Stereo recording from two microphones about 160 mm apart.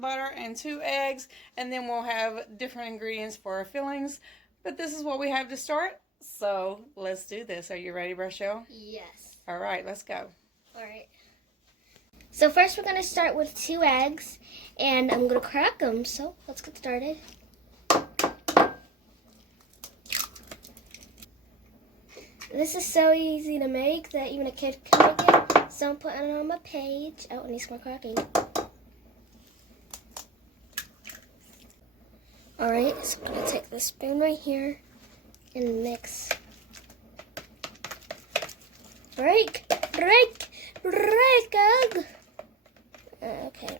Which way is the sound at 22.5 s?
75° right (ahead or behind).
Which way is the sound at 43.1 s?
70° right (ahead or behind).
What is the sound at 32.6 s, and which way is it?
A woman's voice, 70° right (ahead or behind).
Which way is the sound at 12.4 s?
75° right (ahead or behind).